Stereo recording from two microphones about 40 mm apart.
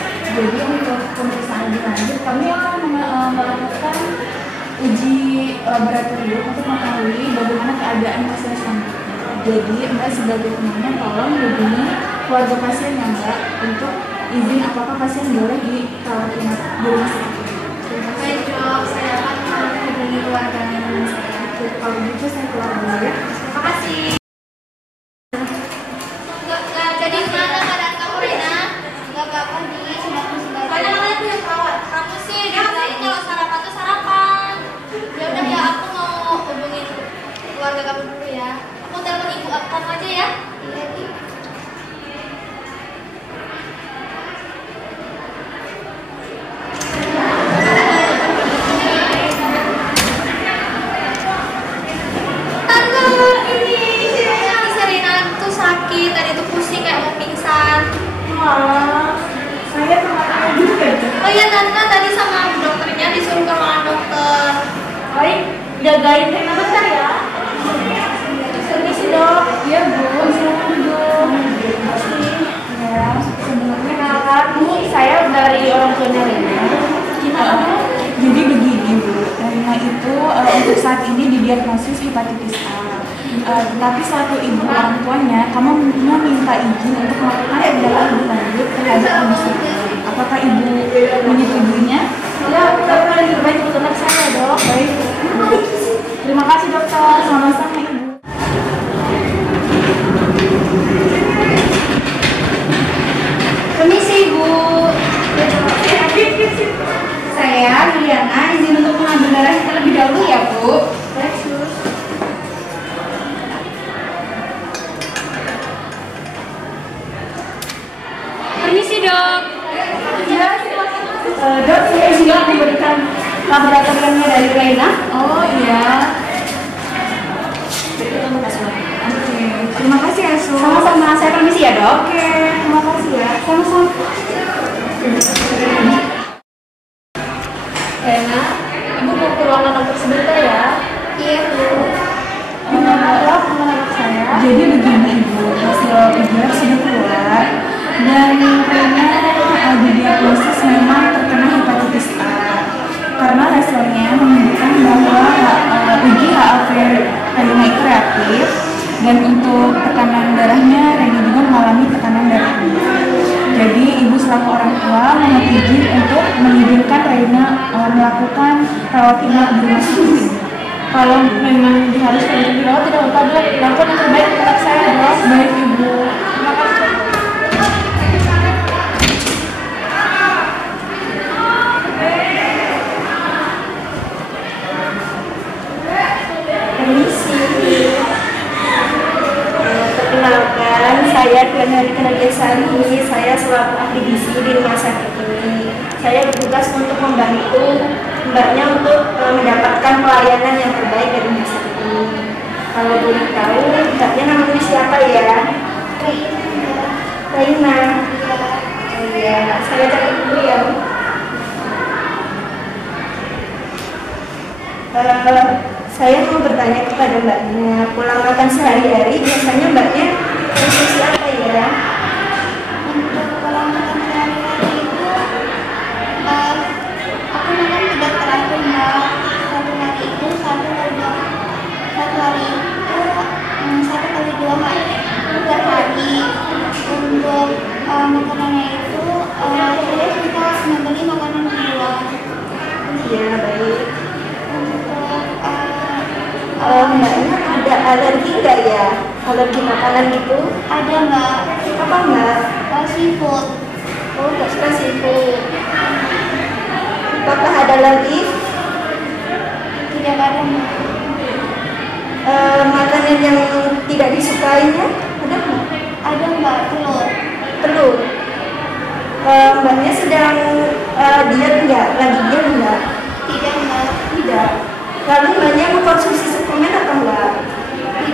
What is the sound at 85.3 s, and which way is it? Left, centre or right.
A woman's voice, centre.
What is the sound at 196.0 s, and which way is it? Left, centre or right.
Speech, centre.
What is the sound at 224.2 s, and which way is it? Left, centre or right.
Music, centre.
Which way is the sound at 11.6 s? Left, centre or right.
Centre.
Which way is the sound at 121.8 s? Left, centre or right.
Centre.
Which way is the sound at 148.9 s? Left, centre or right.
Centre.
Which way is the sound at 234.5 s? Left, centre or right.
Centre.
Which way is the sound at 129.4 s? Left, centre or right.
Centre.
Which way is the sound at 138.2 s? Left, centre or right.
Centre.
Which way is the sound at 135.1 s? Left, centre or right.
Centre.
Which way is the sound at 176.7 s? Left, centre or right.
Centre.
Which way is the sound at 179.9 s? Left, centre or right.
Left.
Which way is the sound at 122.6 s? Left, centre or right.
Centre.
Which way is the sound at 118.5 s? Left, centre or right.
Centre.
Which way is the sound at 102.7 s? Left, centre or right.
Centre.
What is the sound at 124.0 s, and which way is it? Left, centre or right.
A woman's voice, centre.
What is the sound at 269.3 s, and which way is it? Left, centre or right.
A woman's voice, right.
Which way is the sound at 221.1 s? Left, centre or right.
Centre.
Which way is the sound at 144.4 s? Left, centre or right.
Centre.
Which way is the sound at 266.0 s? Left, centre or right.
Centre.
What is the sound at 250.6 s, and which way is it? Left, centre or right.
A woman's voice, centre.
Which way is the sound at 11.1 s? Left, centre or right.
Centre.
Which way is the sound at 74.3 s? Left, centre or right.
Centre.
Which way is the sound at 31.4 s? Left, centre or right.
Centre.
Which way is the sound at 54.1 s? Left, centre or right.
Centre.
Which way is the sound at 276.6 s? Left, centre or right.
Centre.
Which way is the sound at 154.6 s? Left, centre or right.
Centre.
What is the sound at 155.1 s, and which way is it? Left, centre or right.
Music, centre.